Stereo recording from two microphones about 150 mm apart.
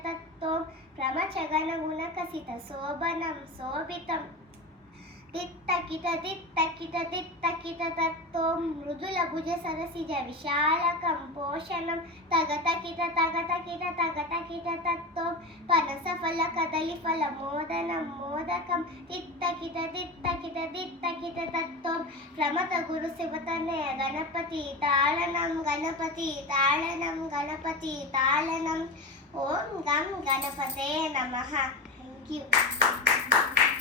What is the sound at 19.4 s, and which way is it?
A child's voice, 35° right (ahead or behind).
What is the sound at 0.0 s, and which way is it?
Female singing, 40° right (ahead or behind).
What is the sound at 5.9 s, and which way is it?
Child singing, 40° right (ahead or behind).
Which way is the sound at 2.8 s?
35° right (ahead or behind).